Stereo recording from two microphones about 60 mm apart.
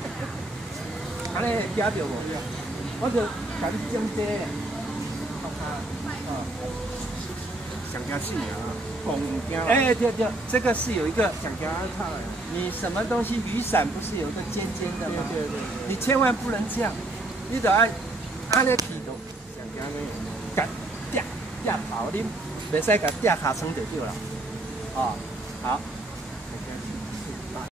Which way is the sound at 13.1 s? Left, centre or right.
Left.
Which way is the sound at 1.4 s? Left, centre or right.
Left.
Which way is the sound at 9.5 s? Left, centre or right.
Left.